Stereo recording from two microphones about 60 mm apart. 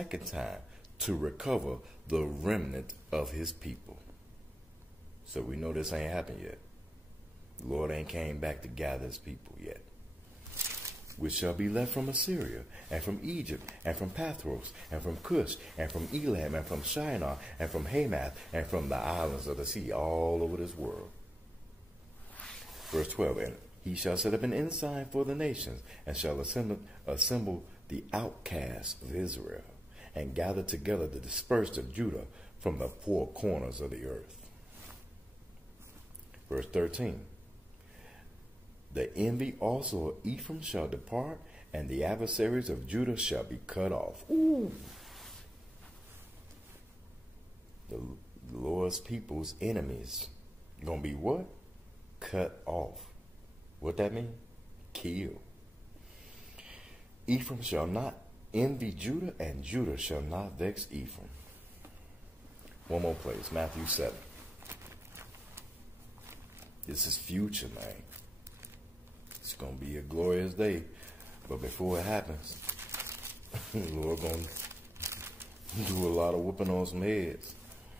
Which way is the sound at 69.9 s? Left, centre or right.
Centre.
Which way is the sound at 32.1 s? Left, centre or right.
Centre.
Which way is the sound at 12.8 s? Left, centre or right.
Centre.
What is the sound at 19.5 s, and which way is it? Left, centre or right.
Speech, centre.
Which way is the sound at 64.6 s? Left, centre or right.
Right.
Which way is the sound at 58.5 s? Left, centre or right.
Centre.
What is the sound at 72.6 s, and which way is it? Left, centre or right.
Crumpling, right.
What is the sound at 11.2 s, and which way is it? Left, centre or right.
Speech, centre.